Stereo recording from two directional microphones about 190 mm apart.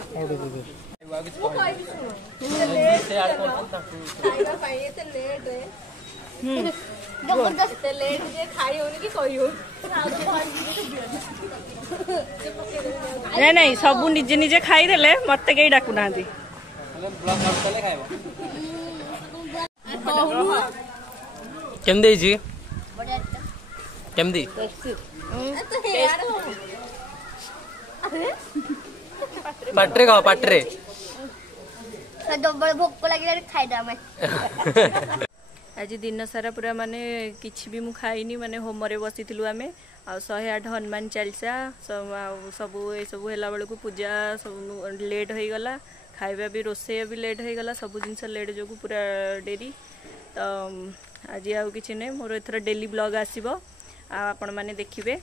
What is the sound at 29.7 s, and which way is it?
Speech, 10° left (ahead or behind).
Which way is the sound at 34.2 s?
5° left (ahead or behind).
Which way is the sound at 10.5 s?
15° left (ahead or behind).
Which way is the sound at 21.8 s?
5° left (ahead or behind).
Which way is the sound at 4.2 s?
45° left (ahead or behind).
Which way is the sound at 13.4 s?
5° right (ahead or behind).